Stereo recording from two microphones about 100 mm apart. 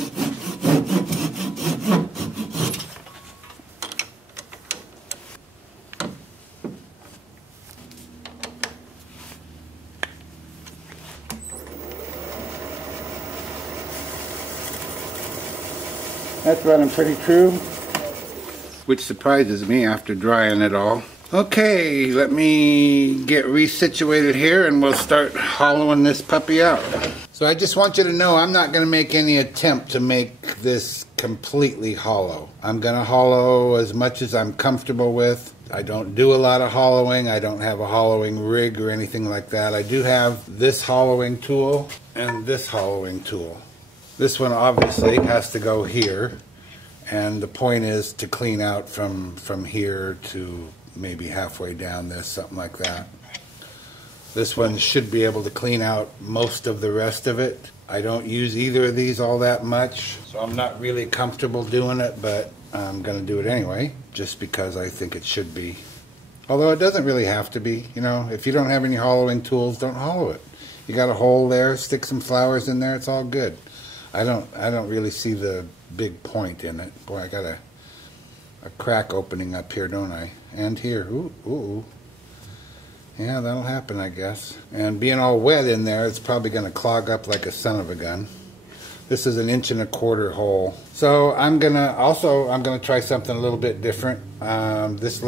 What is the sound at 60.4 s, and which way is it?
Speech, 15° left (ahead or behind).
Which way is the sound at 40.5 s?
25° left (ahead or behind).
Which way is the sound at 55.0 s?
35° left (ahead or behind).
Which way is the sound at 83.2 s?
35° left (ahead or behind).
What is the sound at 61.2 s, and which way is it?
Speech, 30° left (ahead or behind).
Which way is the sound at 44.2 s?
30° left (ahead or behind).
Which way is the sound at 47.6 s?
30° left (ahead or behind).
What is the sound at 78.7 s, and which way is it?
Speech, 35° left (ahead or behind).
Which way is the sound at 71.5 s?
35° left (ahead or behind).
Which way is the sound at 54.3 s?
30° left (ahead or behind).